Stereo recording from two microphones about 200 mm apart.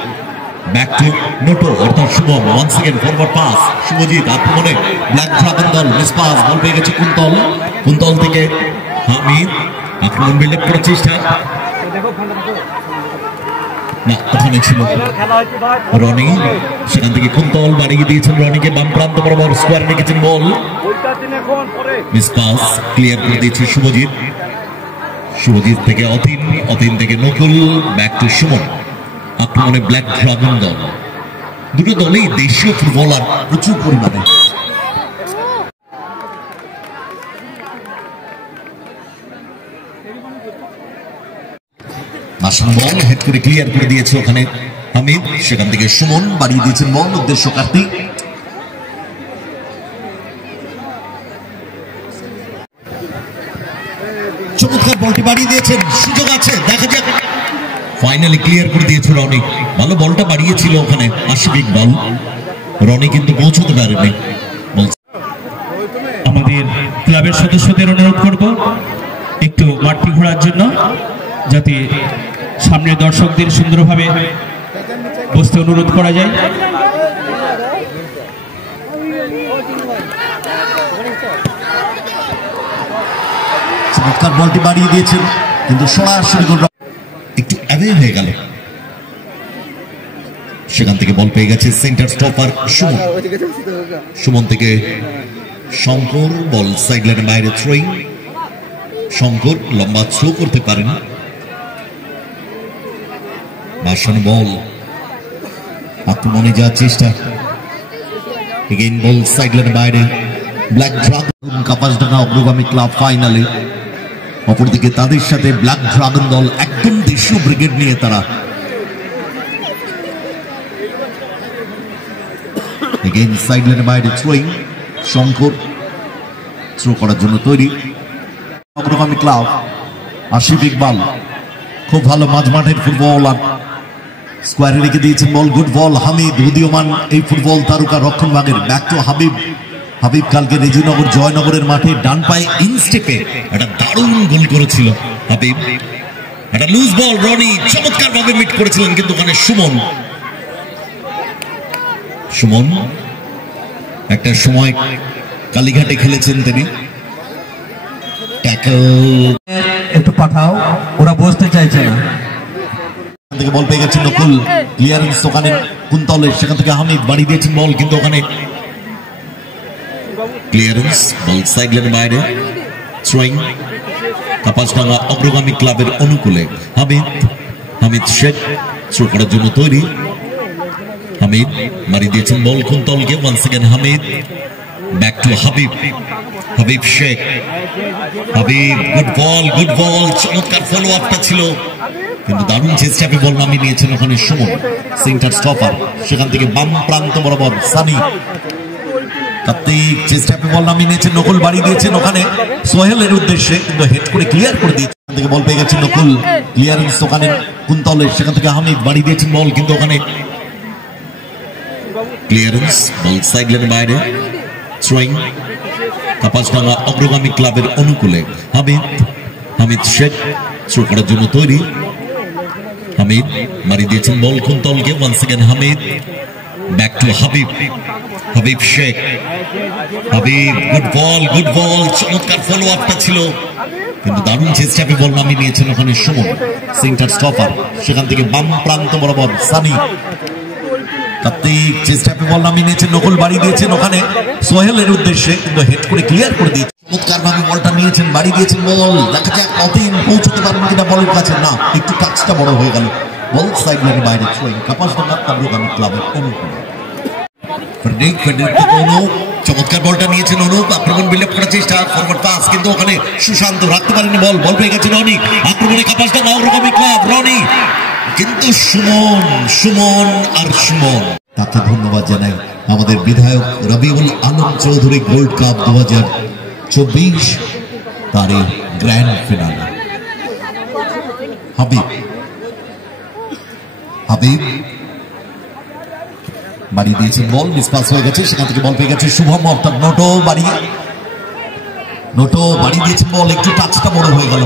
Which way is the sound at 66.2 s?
90° right.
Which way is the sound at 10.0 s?
65° right (ahead or behind).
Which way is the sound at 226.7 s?
90° right.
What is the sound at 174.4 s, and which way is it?
Speech, 90° right.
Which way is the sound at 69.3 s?
85° right.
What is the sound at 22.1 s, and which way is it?
Speech, 90° right.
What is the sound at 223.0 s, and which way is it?
Speech, 85° right.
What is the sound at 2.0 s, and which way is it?
Speech, 50° right (ahead or behind).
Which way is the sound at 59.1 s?
85° right.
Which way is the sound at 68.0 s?
90° right.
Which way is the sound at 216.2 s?
90° right.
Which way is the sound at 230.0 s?
50° right (ahead or behind).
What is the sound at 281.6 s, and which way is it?
A man's voice, 25° left (ahead or behind).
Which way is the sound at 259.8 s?
50° right (ahead or behind).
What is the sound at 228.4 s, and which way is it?
Speech, 60° right (ahead or behind).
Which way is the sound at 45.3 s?
60° right (ahead or behind).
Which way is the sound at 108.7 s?
50° right (ahead or behind).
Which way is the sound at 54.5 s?
35° right (ahead or behind).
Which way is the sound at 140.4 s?
Centre (ahead or behind).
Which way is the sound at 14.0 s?
40° right (ahead or behind).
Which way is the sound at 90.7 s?
60° right (ahead or behind).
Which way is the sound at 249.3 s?
30° left (ahead or behind).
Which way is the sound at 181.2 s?
85° right.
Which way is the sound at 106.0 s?
50° right (ahead or behind).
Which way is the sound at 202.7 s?
10° right (ahead or behind).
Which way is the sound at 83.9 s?
25° left (ahead or behind).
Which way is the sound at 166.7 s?
40° right (ahead or behind).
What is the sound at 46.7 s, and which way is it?
Speech, 15° left (ahead or behind).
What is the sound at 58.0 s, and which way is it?
A man's voice, 60° right (ahead or behind).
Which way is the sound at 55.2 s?
40° right (ahead or behind).